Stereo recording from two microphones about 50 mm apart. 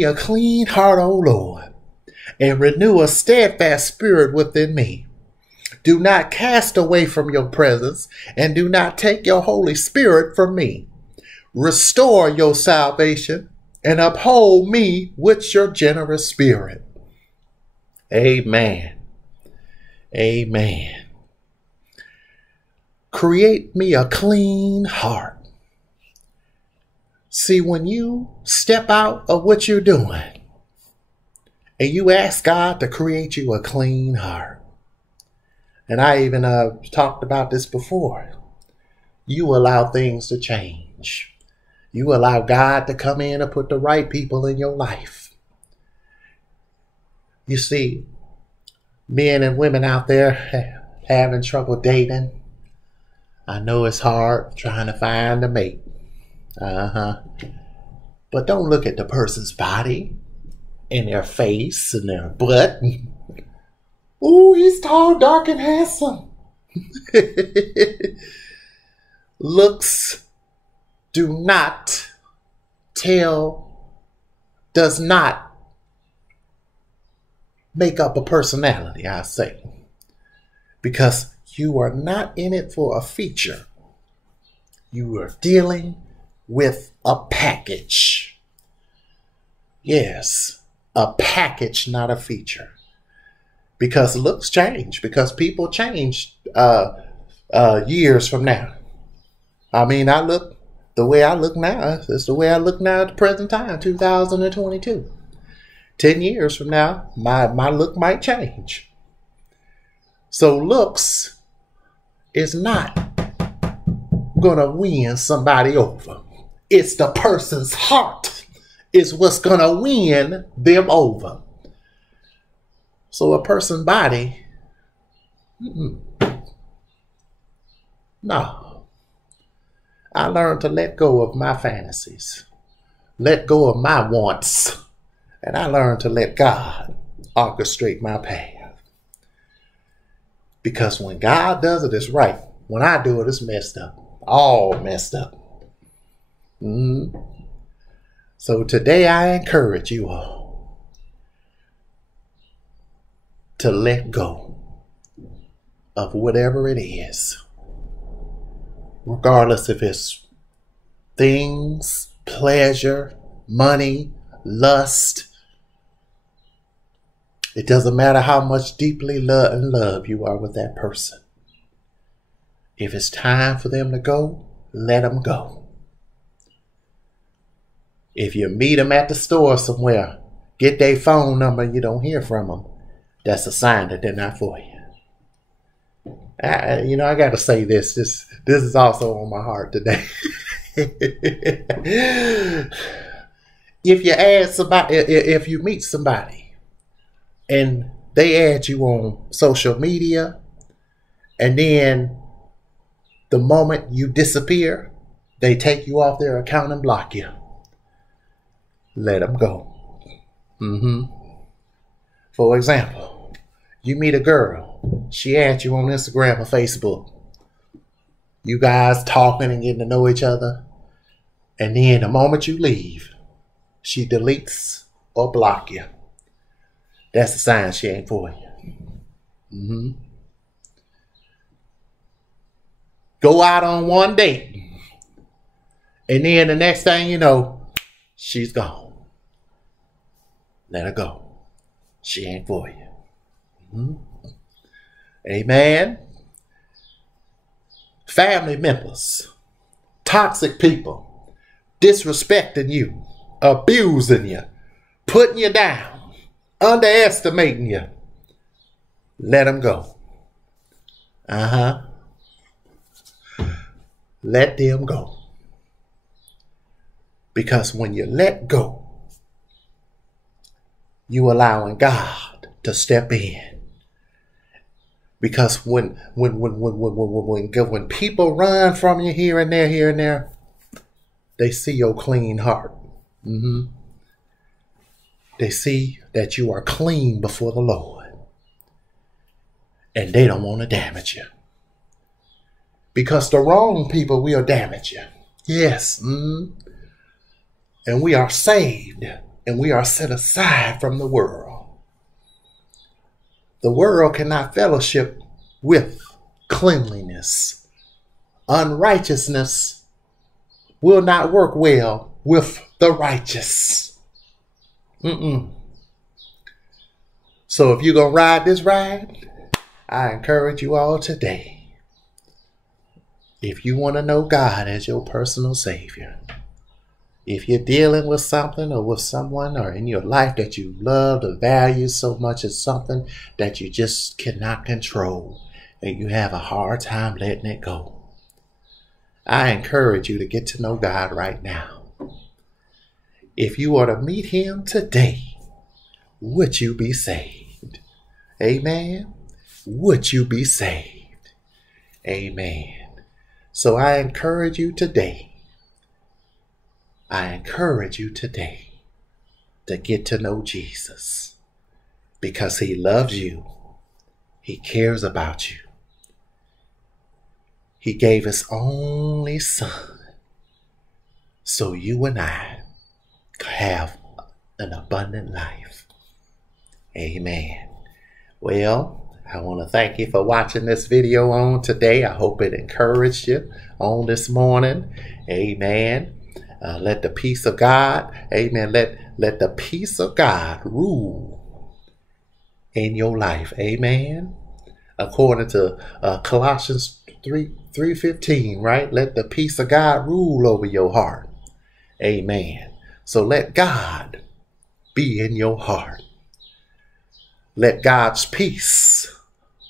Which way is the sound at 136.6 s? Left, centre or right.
Centre.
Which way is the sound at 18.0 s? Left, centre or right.
Left.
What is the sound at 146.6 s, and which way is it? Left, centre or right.
Speech, centre.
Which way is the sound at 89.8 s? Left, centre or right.
Centre.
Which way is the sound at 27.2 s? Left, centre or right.
Centre.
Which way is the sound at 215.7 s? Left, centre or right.
Centre.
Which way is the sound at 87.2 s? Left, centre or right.
Centre.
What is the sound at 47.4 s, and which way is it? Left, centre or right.
Speech, centre.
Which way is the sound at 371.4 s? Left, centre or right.
Centre.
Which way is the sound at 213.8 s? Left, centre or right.
Centre.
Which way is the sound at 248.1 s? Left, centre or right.
Centre.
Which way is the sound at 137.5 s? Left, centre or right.
Centre.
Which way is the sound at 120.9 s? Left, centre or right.
Centre.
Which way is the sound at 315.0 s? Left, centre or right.
Centre.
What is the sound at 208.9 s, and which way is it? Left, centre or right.
Speech, centre.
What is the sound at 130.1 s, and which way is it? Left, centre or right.
Speech, centre.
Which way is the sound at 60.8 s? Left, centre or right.
Centre.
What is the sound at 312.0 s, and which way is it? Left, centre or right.
Speech, centre.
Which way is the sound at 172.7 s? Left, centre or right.
Centre.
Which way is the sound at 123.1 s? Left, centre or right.
Centre.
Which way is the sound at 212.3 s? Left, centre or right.
Centre.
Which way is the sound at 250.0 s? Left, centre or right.
Centre.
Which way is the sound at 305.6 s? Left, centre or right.
Centre.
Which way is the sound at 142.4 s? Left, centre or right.
Centre.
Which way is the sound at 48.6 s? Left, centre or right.
Centre.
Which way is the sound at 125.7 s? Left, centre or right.
Centre.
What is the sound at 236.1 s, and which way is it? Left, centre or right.
Speech, centre.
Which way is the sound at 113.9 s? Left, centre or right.
Centre.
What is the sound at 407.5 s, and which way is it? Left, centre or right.
Speech, centre.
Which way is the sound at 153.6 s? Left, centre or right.
Centre.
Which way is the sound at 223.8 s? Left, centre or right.
Centre.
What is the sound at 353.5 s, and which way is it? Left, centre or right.
Speech, centre.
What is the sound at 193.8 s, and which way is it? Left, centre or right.
Speech, centre.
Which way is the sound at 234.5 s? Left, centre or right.
Centre.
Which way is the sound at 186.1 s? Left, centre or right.
Centre.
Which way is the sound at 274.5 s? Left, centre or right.
Centre.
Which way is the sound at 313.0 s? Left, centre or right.
Centre.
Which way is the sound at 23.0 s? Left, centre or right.
Centre.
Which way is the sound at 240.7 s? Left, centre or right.
Centre.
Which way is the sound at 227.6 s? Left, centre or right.
Centre.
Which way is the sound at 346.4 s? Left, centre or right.
Centre.